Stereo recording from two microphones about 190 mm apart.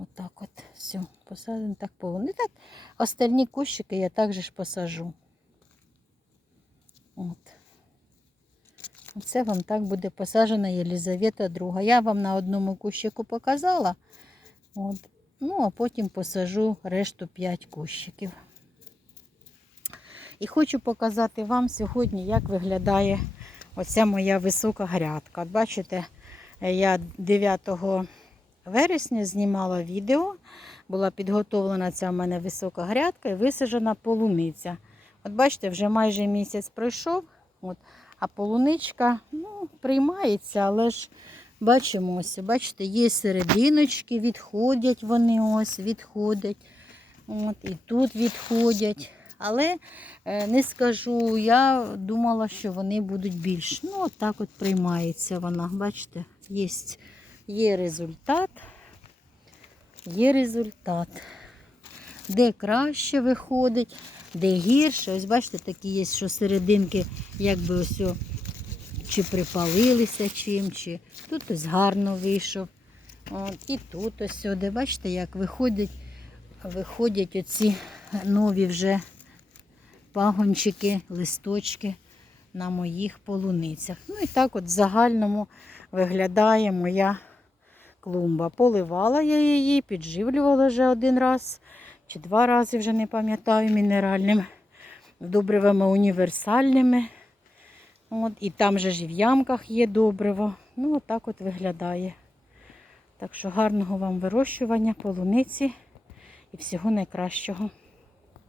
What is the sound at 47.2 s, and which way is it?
Speech, 20° right (ahead or behind).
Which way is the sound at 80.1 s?
Centre (ahead or behind).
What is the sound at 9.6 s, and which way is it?
Speech, 5° right (ahead or behind).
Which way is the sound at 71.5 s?
10° left (ahead or behind).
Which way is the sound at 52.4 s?
10° right (ahead or behind).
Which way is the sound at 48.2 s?
25° left (ahead or behind).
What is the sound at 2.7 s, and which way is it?
Speech, 20° right (ahead or behind).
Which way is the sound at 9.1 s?
10° left (ahead or behind).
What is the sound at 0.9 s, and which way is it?
Speech, 5° right (ahead or behind).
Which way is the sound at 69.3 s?
15° left (ahead or behind).